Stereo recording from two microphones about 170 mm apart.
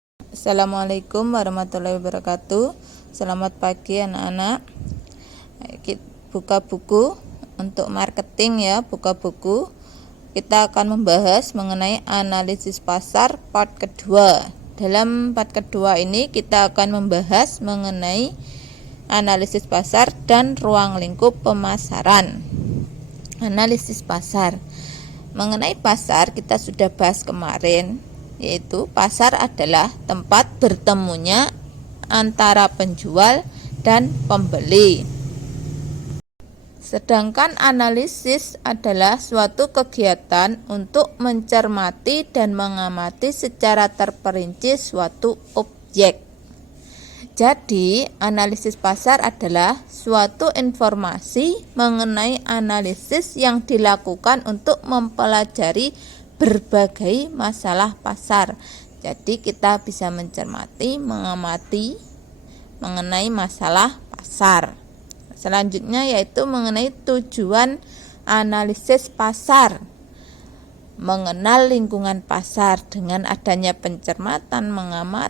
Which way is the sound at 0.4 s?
25° right (ahead or behind).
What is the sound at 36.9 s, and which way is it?
A woman's voice, 30° right (ahead or behind).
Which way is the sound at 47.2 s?
25° right (ahead or behind).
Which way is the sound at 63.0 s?
30° right (ahead or behind).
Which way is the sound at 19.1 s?
35° right (ahead or behind).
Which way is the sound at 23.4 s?
30° right (ahead or behind).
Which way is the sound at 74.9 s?
35° right (ahead or behind).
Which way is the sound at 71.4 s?
30° right (ahead or behind).